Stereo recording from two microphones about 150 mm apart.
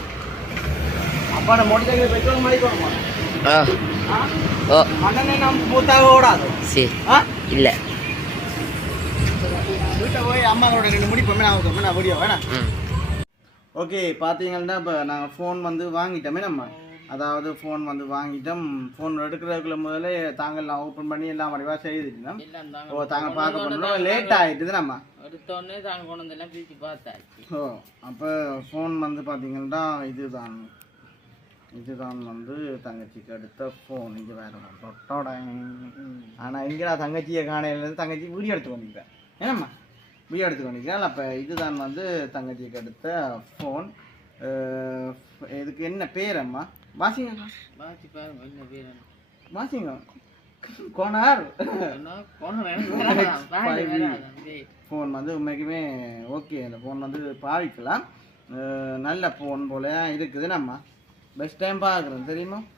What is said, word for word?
આપણે મોટી જગ્યાએ પેટ્રોલ મળી કોણ હા હા મને નામ પોતા ઓડાતો સી હા ಇಲ್ಲ வீட்டை போய் அம்மாவோட ரெண்டு முடி பொம்மை நான் பொம்மை நான் வீடியோ வேணா ஓகே பார்த்தீங்கன்னா இப்போ நாங்கள் ஃபோன் வந்து வாங்கிட்டோமே நம்ம அதாவது ஃபோன் வந்து வாங்கிட்டோம் ஃபோன் எடுக்கிறதுக்குள்ள முதல்ல தாங்கள் நான் ஓப்பன் பண்ணி எல்லாம் வடிவாக செய்துட்டோம் ஓ தாங்கள் பார்க்க போனோம் லேட் ஆகிட்டுது நம்ம எடுத்தோடனே தாங்க கொண்டு வந்து எல்லாம் பிரித்து பார்த்தாச்சு ஓ அப்போ ஃபோன் வந்து பார்த்தீங்கன்னா இதுதான் இதுதான் வந்து தங்கச்சிக்கு எடுத்த ஃபோன் இங்கே வேறு தொட்டோட ஆனால் இங்கே நான் தங்கச்சியை காணையிலேருந்து தங்கச்சி வீடியோ எடுத்து கொண்டிருக்கேன் ஏன்னம்மா வீடியோ எடுத்து கொண்டிருக்கேன் அப்போ இதுதான் வந்து தங்கச்சிக்கு எடுத்த ஃபோன் இதுக்கு என்ன பேரம்மா வாசிங்க வாசி பாருங்க என்ன பேர் வாசிங்க கோனார் ஃபோன் வந்து உண்மைக்குமே ஓகே அந்த ஃபோன் வந்து பாவிக்கலாம் நல்ல ஃபோன் போல இருக்குது நம்ம பெஸ்ட் டைம் பார்க்குறோம் தெரியுமா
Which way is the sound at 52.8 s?
35° left (ahead or behind).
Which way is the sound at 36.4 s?
20° left (ahead or behind).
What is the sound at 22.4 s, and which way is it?
Speech, 40° left (ahead or behind).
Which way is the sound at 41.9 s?
30° left (ahead or behind).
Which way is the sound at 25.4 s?
45° left (ahead or behind).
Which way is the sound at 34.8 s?
10° right (ahead or behind).